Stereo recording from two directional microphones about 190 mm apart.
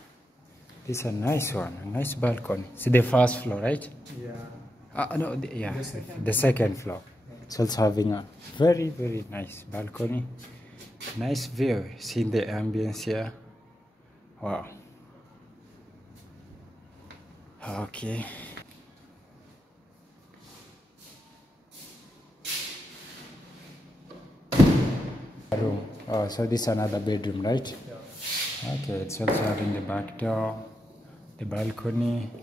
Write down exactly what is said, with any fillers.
This is a nice one, a nice balcony. It's the first floor, right? Yeah. Uh, no, the, yeah, the second, the second floor. It's also having a very, very nice balcony. Nice view. Seeing the ambience here. Wow. Okay. Room. Oh, so this is another bedroom, right? Yeah. Okay, it's also having the back door, the balcony.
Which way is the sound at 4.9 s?
10° left (ahead or behind).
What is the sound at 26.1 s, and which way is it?
A man's voice, 20° left (ahead or behind).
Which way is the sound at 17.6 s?
5° left (ahead or behind).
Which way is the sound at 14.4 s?
10° left (ahead or behind).